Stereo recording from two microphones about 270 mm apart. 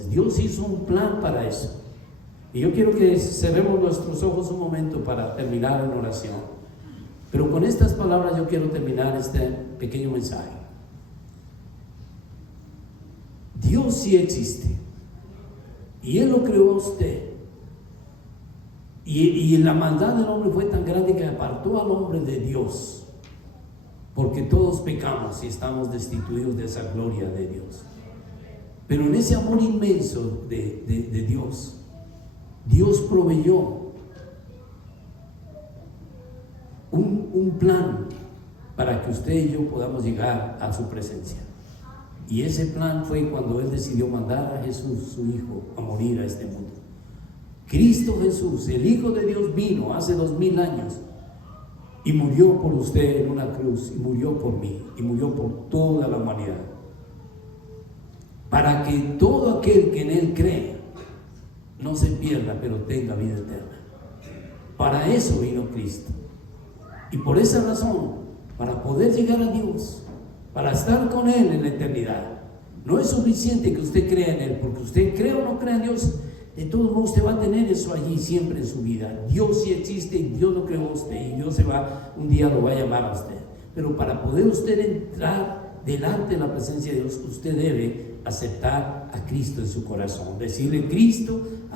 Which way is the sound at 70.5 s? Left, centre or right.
Left.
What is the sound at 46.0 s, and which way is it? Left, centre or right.
A man's voice, left.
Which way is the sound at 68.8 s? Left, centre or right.
Left.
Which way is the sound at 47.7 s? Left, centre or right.
Left.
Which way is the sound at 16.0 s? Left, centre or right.
Left.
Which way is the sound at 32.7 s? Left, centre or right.
Left.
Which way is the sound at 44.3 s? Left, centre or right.
Left.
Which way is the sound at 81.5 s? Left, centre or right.
Left.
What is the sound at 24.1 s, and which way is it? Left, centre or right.
A man's voice, left.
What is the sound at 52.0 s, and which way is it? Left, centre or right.
A man's voice, left.